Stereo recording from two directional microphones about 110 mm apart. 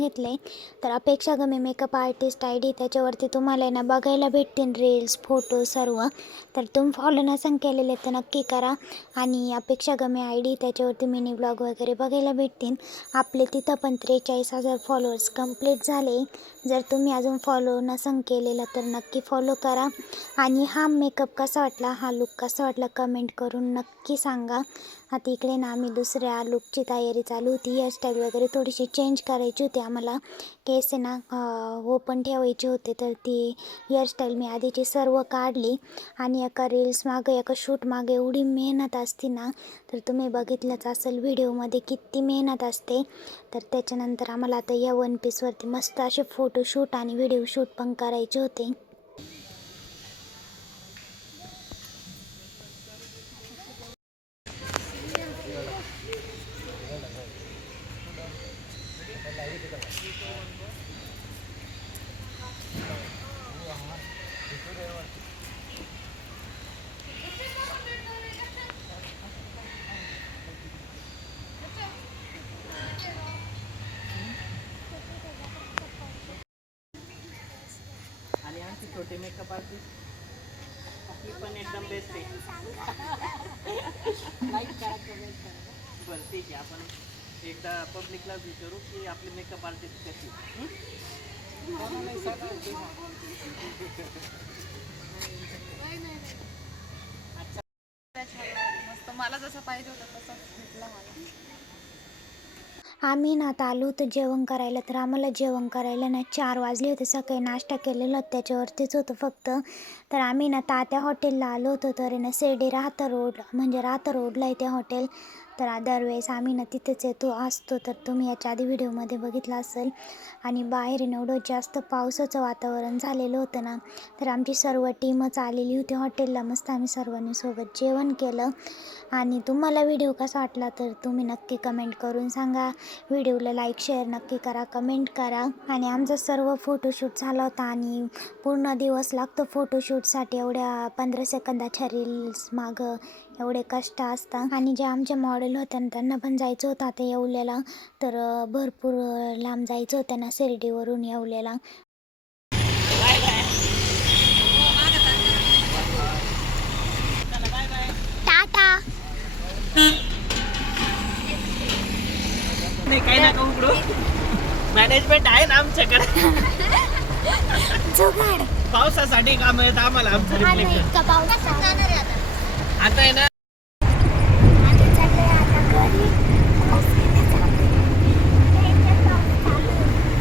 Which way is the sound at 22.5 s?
35° left (ahead or behind).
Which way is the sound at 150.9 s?
60° left (ahead or behind).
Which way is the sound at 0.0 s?
40° left (ahead or behind).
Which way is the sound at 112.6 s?
30° left (ahead or behind).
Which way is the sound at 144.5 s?
40° left (ahead or behind).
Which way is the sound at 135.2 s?
40° left (ahead or behind).